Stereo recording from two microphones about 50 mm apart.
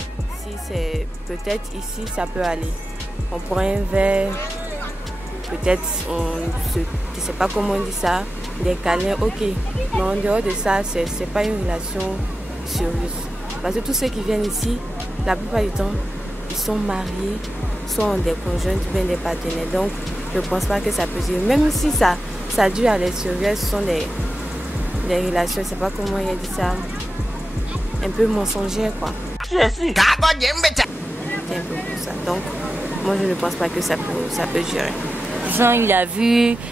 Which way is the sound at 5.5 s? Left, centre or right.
Centre.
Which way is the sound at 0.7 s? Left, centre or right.
Centre.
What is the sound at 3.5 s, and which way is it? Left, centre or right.
Speech, centre.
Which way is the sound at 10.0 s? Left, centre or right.
Right.